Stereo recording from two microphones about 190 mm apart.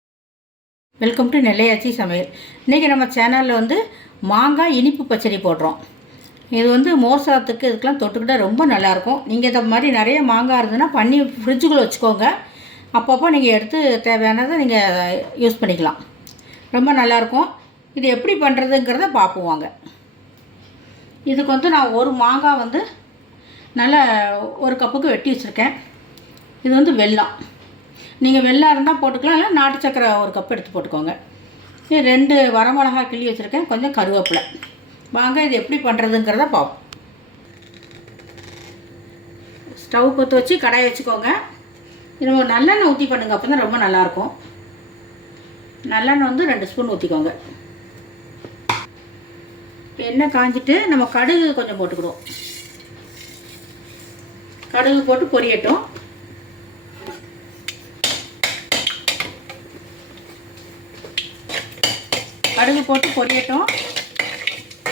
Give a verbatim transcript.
Welcome to நெல்லையாச்சி சமையல். இன்றைக்கி நம்ம சேனலில் வந்து மாங்காய் இனிப்பு பச்சடி போடுறோம். இது வந்து மோர் சாதத்துக்கு இதுக்கெலாம் தொட்டுக்கிட்ட ரொம்ப நல்லாயிருக்கும். நீங்கள் இதை மாதிரி நிறைய மாங்காய் இருந்ததுன்னா பண்ணி ஃப்ரிட்ஜுக்குள்ளே வச்சுக்கோங்க. அப்பப்போ நீங்கள் எடுத்து தேவையானதை நீங்கள் யூஸ் பண்ணிக்கலாம். ரொம்ப நல்லாயிருக்கும். இது எப்படி பண்ணுறதுங்கிறத பார்ப்போம். இதுக்கு வந்து நான் ஒரு மாங்காய் வந்து நல்லா ஒரு கப்புக்கு வெட்டி வச்சுருக்கேன். இது வந்து வெல்லம். நீங்கள் வெல்லம் இருந்தால் போட்டுக்கலாம், இல்லை நாட்டு சக்கரை ஒரு கப் எடுத்து போட்டுக்கோங்க. இது ரெண்டு வரமிளகா கிள்ளி வச்சுருக்கேன், கொஞ்சம் கருவேப்பிலை. வாங்க இது எப்படி பண்ணுறதுங்கிறத பார்ப்போம். ஸ்டவ் பற்ற வச்சு கடாயை வச்சுக்கோங்க. இது ஒரு நல்லெண்ணெய் ஊற்றி பண்ணுங்க, அப்போ தான் ரொம்ப நல்லாயிருக்கும். நல்லெண்ணெய் வந்து ரெண்டு ஸ்பூன் ஊற்றிக்கோங்க. எண்ணெய் காஞ்சிட்டு நம்ம கடுகு கொஞ்சம் போட்டுக்கிடுவோம். கடுகு போட்டு பொரியட்டும். கடுகு போட்டு பொரியட்டும்.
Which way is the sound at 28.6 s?
65° left (ahead or behind).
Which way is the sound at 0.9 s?
70° left (ahead or behind).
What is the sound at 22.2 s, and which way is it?
A woman's voice, 65° left (ahead or behind).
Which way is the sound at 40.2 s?
85° left.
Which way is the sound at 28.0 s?
65° left (ahead or behind).